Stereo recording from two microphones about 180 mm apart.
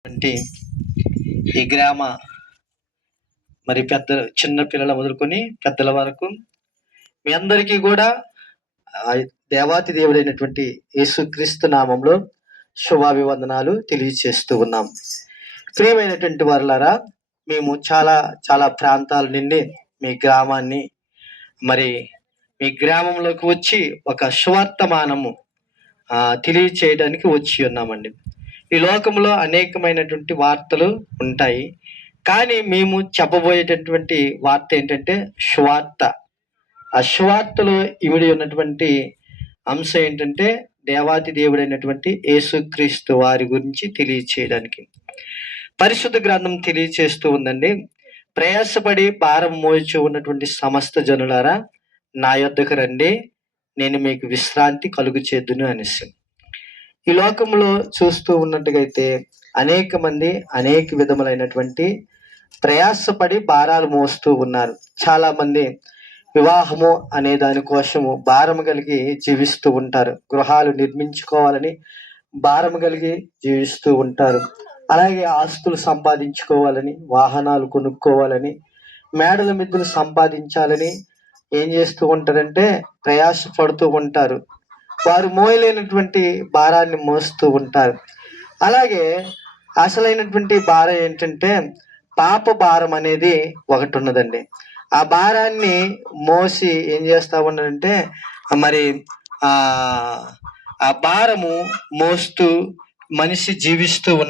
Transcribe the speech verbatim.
అంటే ఈ గ్రామ మరి పెద్ద చిన్న పిల్లల మొదలుకొని పెద్దల వరకు మీ అందరికీ కూడా దేవాతి దేవుడైనటువంటి యేసుక్రీస్తు నామంలో శుభాభివందనాలు తెలియజేస్తూ ఉన్నాం. ప్రియమైనటువంటి వారులారా, మేము చాలా చాలా ప్రాంతాల నుండి మీ గ్రామాన్ని మరి మీ గ్రామంలోకి వచ్చి ఒక సువార్తమానము తెలియచేయడానికి వచ్చి ఉన్నామండి. ఈ లోకంలో అనేకమైనటువంటి వార్తలు ఉంటాయి, కానీ మేము చెప్పబోయేటటువంటి వార్త ఏంటంటే సువార్త. ఆ సువార్తలో ఇమిడి ఉన్నటువంటి అంశం ఏంటంటే దేవాతి దేవుడైనటువంటి యేసుక్రీస్తు వారి గురించి తెలియచేయడానికి పరిశుద్ధ గ్రంథం తెలియచేస్తూ ఉందండి. ప్రయాసపడి భారం మోయచు ఉన్నటువంటి సమస్త జనులారా నా యొద్దకు రండి, నేను మీకు విశ్రాంతి కలుగు చేద్దును అనేసి. ఈ లోకంలో చూస్తూ ఉన్నట్టుగా అయితే అనేక మంది అనేక విధములైనటువంటి ప్రయాసపడి భారాలు మోస్తూ ఉన్నారు. చాలా మంది వివాహము అనే దాని కోసము భారము కలిగి జీవిస్తూ ఉంటారు. గృహాలు నిర్మించుకోవాలని భారము కలిగి జీవిస్తూ ఉంటారు. అలాగే ఆస్తులు సంపాదించుకోవాలని, వాహనాలు కొనుక్కోవాలని, మేడల మిద్దులు సంపాదించాలని ఏం చేస్తూ ఉంటారంటే ప్రయాస పడుతూ ఉంటారు. వారు మోయలేనటువంటి భారాన్ని మోస్తూ ఉంటారు. అలాగే అసలైనటువంటి భారం ఏంటంటే పాప భారం అనేది ఒకటి ఉన్నదండి. ఆ భారాన్ని మోసి ఏం చేస్తా ఉన్నారంటే మరి ఆ ఆ భారము మోస్తూ మనిషి జీవిస్తూ ఉన్న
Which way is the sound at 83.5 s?
15° left (ahead or behind).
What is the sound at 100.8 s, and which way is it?
Speech, 15° left (ahead or behind).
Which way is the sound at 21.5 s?
15° left (ahead or behind).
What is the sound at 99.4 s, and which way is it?
Groan, 20° left (ahead or behind).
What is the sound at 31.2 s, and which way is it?
A man's voice, 15° left (ahead or behind).